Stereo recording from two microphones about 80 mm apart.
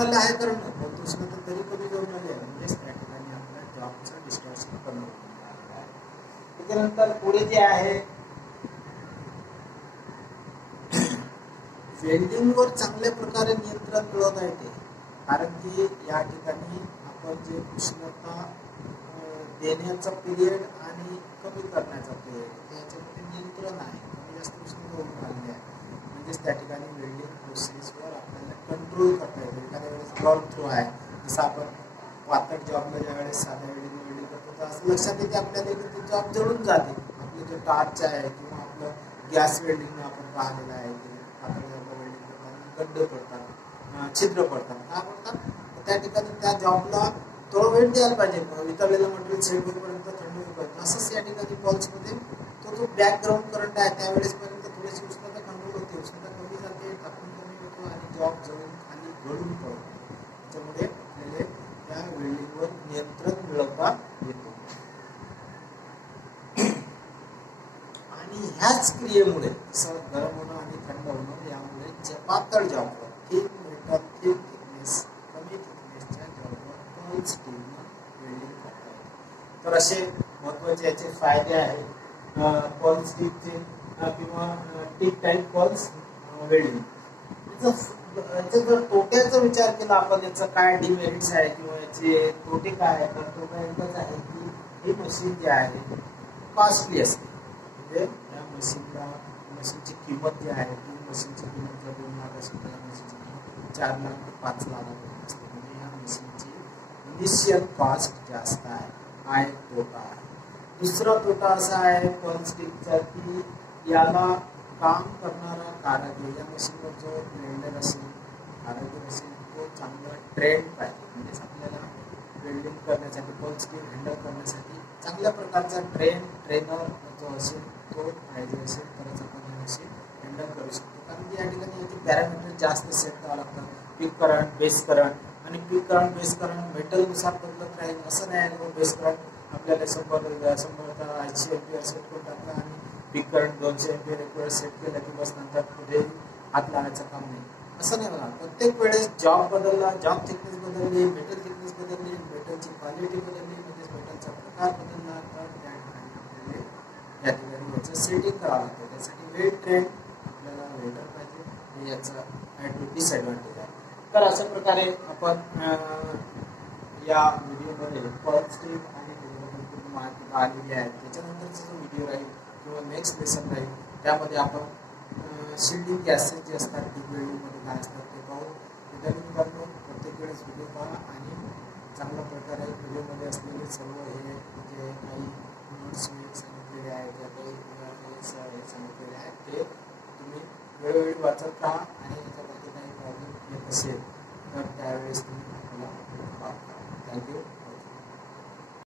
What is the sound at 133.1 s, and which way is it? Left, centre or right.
Speech, left.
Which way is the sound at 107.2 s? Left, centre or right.
Left.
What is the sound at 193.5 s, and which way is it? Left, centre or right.
Speech, left.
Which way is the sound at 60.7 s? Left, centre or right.
Left.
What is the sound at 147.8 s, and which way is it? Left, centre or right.
A woman's voice, left.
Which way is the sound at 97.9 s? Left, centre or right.
Left.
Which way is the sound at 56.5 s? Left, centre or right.
Left.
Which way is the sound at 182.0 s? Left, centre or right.
Left.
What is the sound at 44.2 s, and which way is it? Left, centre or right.
A man's voice, left.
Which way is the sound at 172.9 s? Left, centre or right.
Left.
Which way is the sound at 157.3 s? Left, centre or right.
Left.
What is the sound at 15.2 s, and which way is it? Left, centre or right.
Speech, left.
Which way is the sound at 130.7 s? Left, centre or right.
Left.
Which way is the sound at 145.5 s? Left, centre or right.
Left.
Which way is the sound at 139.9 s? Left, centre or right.
Left.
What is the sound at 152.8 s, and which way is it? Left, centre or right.
Speech, left.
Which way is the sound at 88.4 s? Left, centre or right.
Left.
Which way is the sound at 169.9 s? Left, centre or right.
Left.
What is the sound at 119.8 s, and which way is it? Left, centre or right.
Speech, left.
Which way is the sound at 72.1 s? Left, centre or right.
Left.